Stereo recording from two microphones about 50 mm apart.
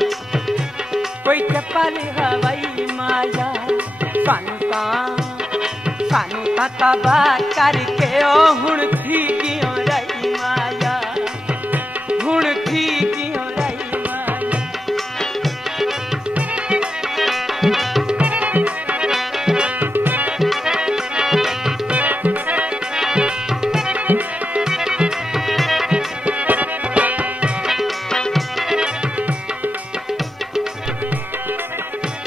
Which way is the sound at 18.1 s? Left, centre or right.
Right.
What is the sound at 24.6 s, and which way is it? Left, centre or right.
Music, centre.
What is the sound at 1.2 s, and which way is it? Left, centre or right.
Music, right.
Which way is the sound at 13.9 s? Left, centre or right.
Right.